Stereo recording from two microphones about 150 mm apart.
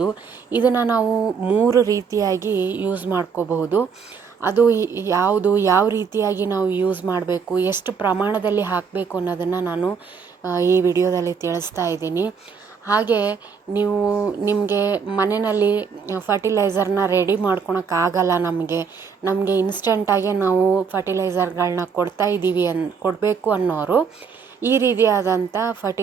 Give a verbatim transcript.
ಇದನ್ನು ನಾವು ಮೂರು ರೀತಿಯಾಗಿ ಯೂಸ್ ಮಾಡ್ಕೋಬಹುದು. ಅದು ಯಾವುದು, ಯಾವ ರೀತಿಯಾಗಿ ನಾವು ಯೂಸ್ ಮಾಡಬೇಕು, ಎಷ್ಟು ಪ್ರಮಾಣದಲ್ಲಿ ಹಾಕಬೇಕು ಅನ್ನೋದನ್ನು ನಾನು ಈ ವಿಡಿಯೋದಲ್ಲಿ ತಿಳಿಸ್ತಾ ಇದ್ದೀನಿ. ಹಾಗೆ ನೀವು ನಿಮಗೆ ಮನೆಯಲ್ಲಿ ಫರ್ಟಿಲೈಸರ್ನ ರೆಡಿ ಮಾಡ್ಕೊಳಕ್ಕಾಗಲ್ಲ, ನಮಗೆ ನಮಗೆ ಇನ್ಸ್ಟೆಂಟಾಗೆ ನಾವು ಫರ್ಟಿಲೈಸರ್ಗಳನ್ನ ಕೊಡ್ತಾ ಇದ್ದೀವಿ ಅನ್ ಕೊಡಬೇಕು ಅನ್ನೋರು ಈ ರೀತಿಯಾದಂಥ ಫರ್ಟಿ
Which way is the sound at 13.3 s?
10° right (ahead or behind).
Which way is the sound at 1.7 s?
20° right (ahead or behind).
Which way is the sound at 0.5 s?
15° right (ahead or behind).